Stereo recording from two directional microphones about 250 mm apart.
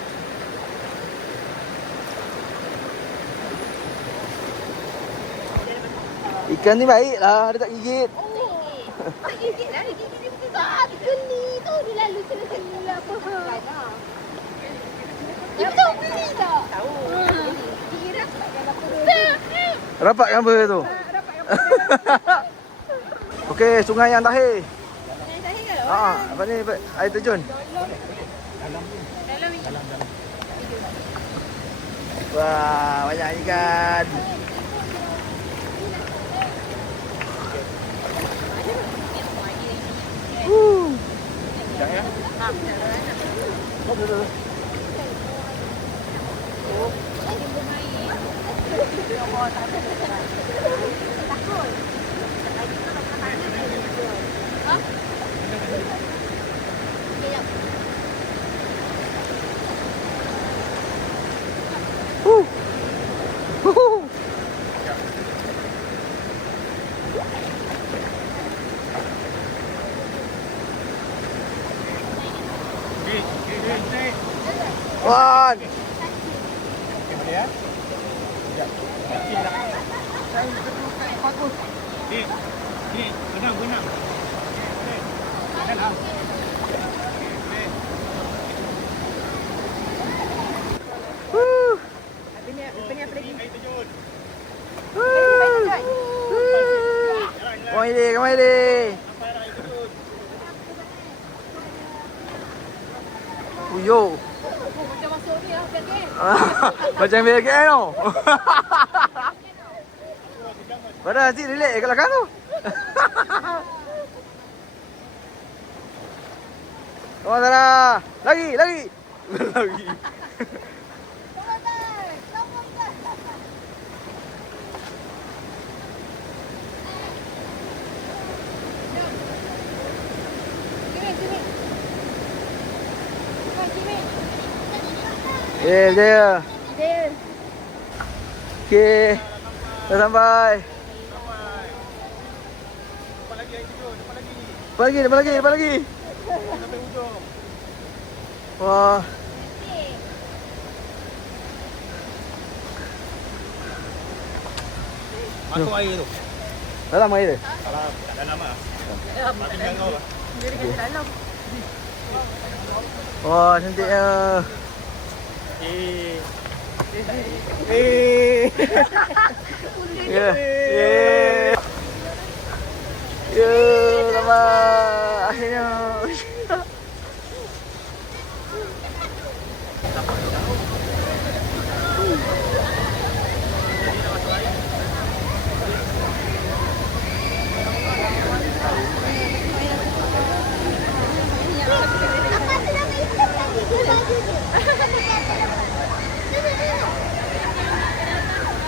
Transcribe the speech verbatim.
Ikan ni baik lah, dia tak gigit. Oh, tak gigit lah, dia gigit dia betul tak? Geli tu, dia lalu sela-sela apa. Dia tahu geli tak? Tahu. Gigit rapatkan apa tu. Rapatkan apa tu? Rapatkan apa. Okey, sungai yang terakhir. Sungai terakhir ke? Haa, apa ni air terjun? Dalam ni. Dalam ni. Dalam, dalam. Wah, banyak ikan. Wuh. Dah ya? Ha, dah. Oh, dah dah. Oh, ini bermain. Oh, tak ada. Takut. Lagi tu tak tahan dia. Ha? Okey, Huh. Huh. Wan. Boleh ya? Ya. Saya kedudukan bagus. Eh. Eh, benang benang. Okey. Benang. Okey. Huh. Ini apa ni apa lagi? Air terjun. Huh. Come ini, come ini. Sampai air terjun. Uyo. Macam masuk ni lah, biar game. Macam biar game tau. Padahal Aziz relax kat belakang tu. Come on Sarah. Lagi, lagi. Lagi. Eh, Jaya. Jaya. Okey. Dah sampai. Sampai. Depan lagi air terjun, depan lagi. Depan lagi, depan lagi, depan lagi. Sampai hujung. Wah. Masuk air tu. Dalam air dia? Dalam, kat dalam ah. Dalam. Tinggal kau lah. Dia dekat dalam. Wah, cantiknya. Eh. Eh. Ya. Eh. Ya, lama akhirnya.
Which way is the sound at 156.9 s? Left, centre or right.
Centre.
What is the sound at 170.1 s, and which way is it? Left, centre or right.
Speech, centre.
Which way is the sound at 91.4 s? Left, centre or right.
Centre.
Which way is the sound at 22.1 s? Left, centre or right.
Centre.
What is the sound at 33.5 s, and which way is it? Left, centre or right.
Speech, centre.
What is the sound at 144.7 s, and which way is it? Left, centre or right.
Speech, centre.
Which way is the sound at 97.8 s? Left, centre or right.
Centre.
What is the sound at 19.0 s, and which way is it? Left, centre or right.
Speech, centre.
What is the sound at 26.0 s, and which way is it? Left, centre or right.
Speech, centre.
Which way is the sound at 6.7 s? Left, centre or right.
Centre.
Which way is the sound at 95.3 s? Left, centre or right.
Centre.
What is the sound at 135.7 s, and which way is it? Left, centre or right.
Speech, centre.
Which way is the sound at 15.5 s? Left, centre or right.
Right.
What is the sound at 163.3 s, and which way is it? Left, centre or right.
Speech, centre.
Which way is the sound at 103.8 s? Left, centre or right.
Centre.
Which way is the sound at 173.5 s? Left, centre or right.
Centre.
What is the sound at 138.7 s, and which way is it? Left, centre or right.
Speech, centre.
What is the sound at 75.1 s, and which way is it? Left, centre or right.
Speech, centre.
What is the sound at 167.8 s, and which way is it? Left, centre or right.
Speech, left.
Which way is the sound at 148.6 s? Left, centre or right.
Centre.